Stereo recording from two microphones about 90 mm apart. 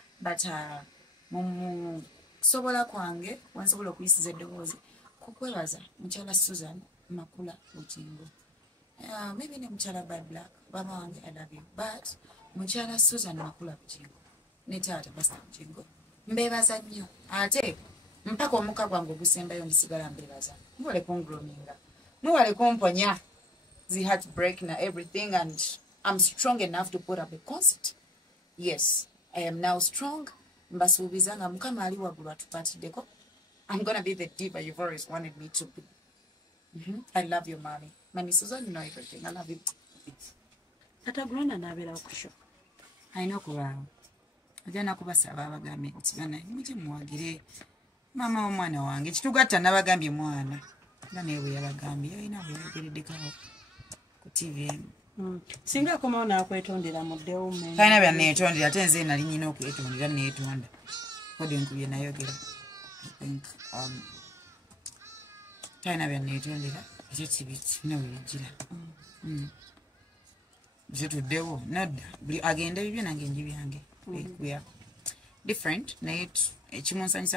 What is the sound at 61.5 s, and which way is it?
Speech, 45° right (ahead or behind).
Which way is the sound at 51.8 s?
10° left (ahead or behind).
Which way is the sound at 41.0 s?
45° left (ahead or behind).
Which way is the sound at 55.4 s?
50° left (ahead or behind).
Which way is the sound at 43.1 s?
10° left (ahead or behind).